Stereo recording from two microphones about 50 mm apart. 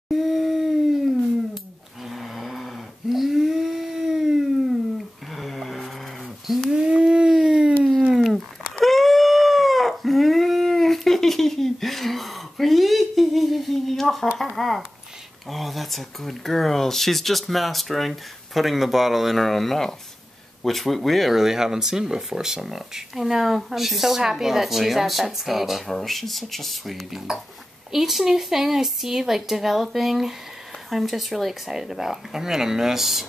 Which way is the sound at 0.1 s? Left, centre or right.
Centre.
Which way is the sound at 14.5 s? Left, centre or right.
Centre.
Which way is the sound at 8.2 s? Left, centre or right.
Centre.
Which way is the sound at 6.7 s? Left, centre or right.
Centre.